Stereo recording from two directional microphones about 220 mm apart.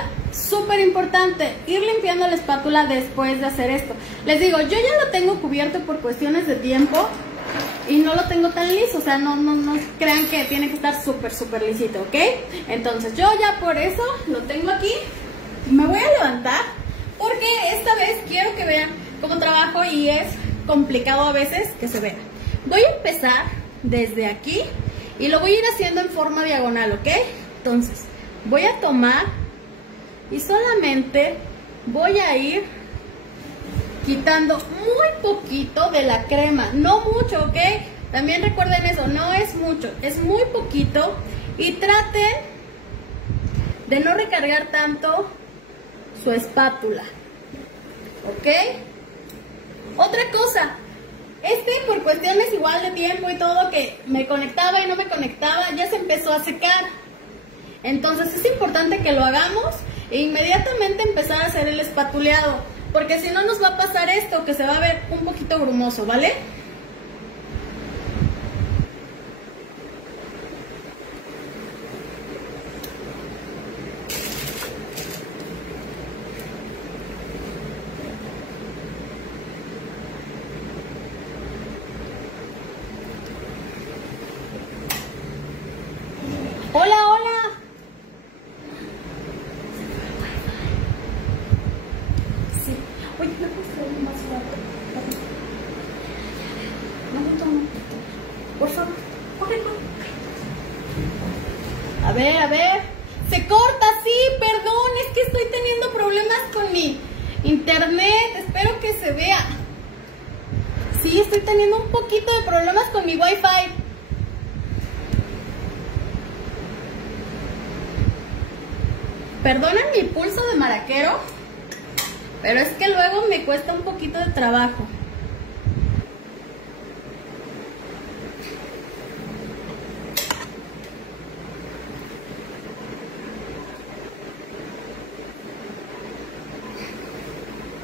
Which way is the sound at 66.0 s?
35° right (ahead or behind).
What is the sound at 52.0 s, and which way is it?
A woman's voice, 30° right (ahead or behind).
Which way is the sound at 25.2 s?
40° right (ahead or behind).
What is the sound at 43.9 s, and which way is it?
A woman's voice, 35° right (ahead or behind).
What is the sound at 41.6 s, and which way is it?
A woman's voice, 40° right (ahead or behind).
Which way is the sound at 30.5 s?
40° right (ahead or behind).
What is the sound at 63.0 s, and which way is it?
A woman's voice, 50° right (ahead or behind).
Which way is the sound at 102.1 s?
25° right (ahead or behind).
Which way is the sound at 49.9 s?
55° right (ahead or behind).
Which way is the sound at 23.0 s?
40° right (ahead or behind).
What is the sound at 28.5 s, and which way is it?
A woman's voice, 40° right (ahead or behind).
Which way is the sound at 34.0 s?
55° right (ahead or behind).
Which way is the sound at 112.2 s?
30° right (ahead or behind).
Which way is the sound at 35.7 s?
30° right (ahead or behind).